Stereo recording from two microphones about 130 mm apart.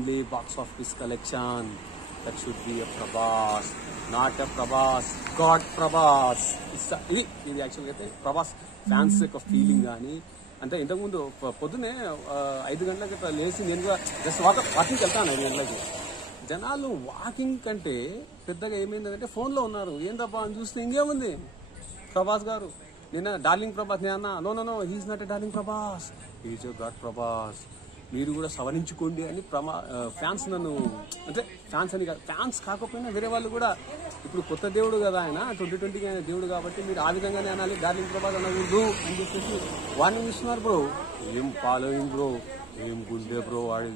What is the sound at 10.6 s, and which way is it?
Speech, 35° left (ahead or behind).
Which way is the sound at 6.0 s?
25° left (ahead or behind).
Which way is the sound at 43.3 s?
40° left (ahead or behind).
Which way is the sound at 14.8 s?
50° left (ahead or behind).